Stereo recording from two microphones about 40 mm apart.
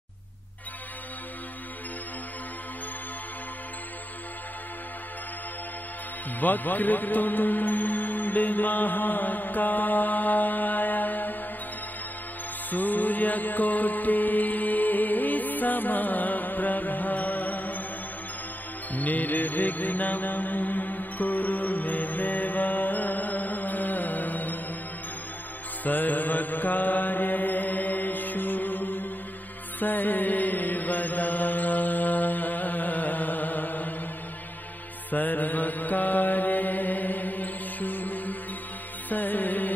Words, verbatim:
वक्रतुंड महाकाय सूर्यकोटि समप्रभा निर्विघ्नं कुरु मे देव सर्वकार्येषु सर्वदा सर्वकार्येषु सर्वदा।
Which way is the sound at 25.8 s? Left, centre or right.
Left.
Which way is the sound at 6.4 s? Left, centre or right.
Left.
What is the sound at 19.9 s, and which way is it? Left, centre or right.
Mantra, left.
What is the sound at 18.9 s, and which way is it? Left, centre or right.
Music, left.